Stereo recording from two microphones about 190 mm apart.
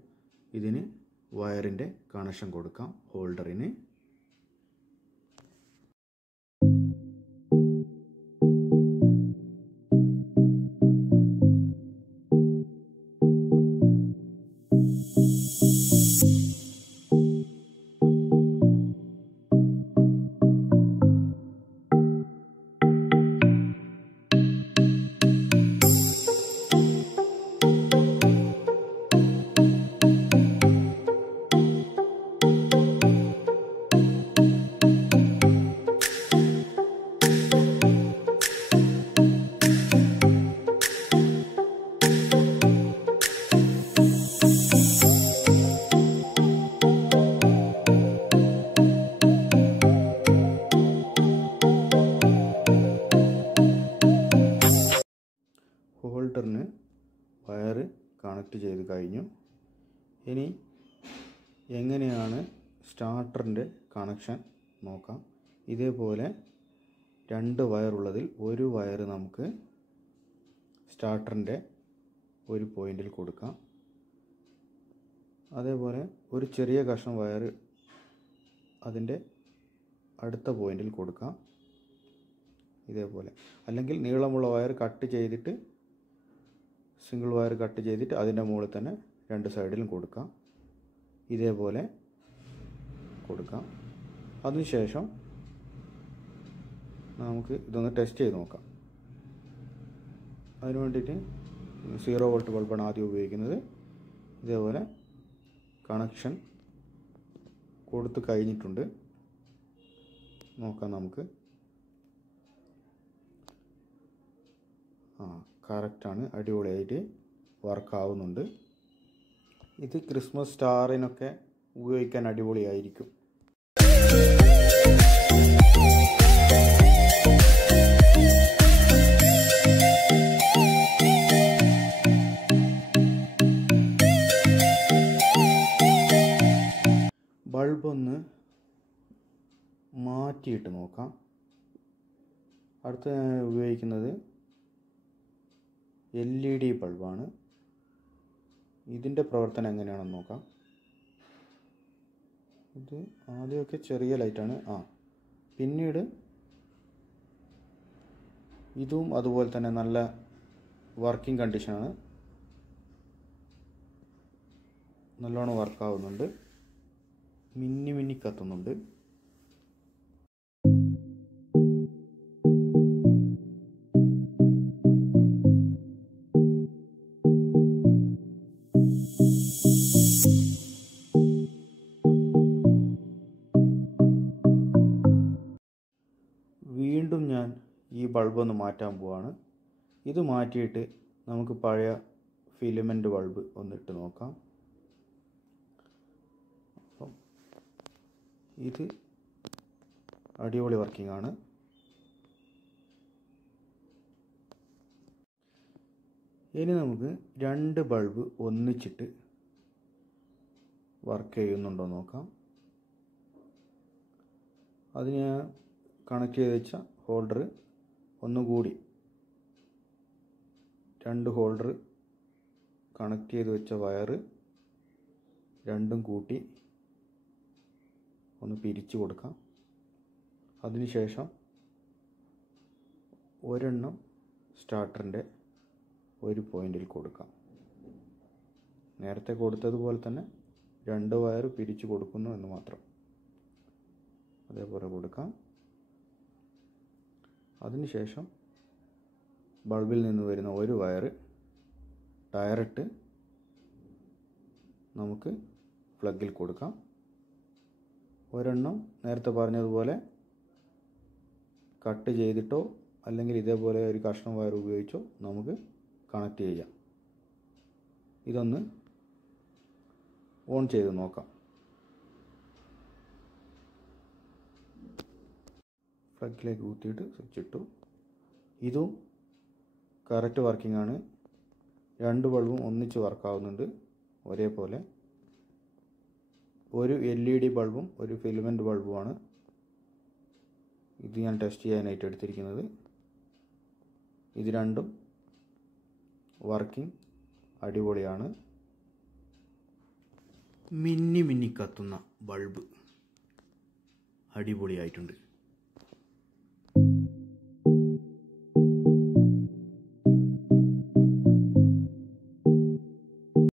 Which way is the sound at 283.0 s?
5° right (ahead or behind).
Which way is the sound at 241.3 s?
10° left (ahead or behind).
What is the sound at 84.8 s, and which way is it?
Speech, 10° left (ahead or behind).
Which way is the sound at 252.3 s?
10° right (ahead or behind).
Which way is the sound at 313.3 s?
Centre (ahead or behind).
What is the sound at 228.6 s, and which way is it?
Speech, 30° right (ahead or behind).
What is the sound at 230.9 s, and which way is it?
Speech, 5° right (ahead or behind).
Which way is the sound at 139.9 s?
Centre (ahead or behind).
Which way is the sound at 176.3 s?
Centre (ahead or behind).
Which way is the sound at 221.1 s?
5° left (ahead or behind).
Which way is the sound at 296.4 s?
5° left (ahead or behind).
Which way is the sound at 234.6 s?
5° right (ahead or behind).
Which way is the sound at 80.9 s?
10° right (ahead or behind).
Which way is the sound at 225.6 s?
10° right (ahead or behind).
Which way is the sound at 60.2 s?
5° left (ahead or behind).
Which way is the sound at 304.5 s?
5° right (ahead or behind).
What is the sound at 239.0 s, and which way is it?
Speech, 5° right (ahead or behind).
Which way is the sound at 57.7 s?
Centre (ahead or behind).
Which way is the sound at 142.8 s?
Centre (ahead or behind).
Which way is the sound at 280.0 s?
5° right (ahead or behind).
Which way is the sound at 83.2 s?
5° right (ahead or behind).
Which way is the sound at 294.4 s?
Centre (ahead or behind).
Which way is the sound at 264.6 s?
10° left (ahead or behind).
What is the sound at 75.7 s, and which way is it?
Speech, centre (ahead or behind).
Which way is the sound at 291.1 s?
5° left (ahead or behind).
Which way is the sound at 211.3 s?
10° left (ahead or behind).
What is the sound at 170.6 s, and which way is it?
Music, centre (ahead or behind).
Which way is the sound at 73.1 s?
5° right (ahead or behind).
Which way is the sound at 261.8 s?
5° right (ahead or behind).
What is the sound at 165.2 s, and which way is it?
A man's voice, centre (ahead or behind).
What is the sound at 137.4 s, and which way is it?
Speech, centre (ahead or behind).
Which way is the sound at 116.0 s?
Centre (ahead or behind).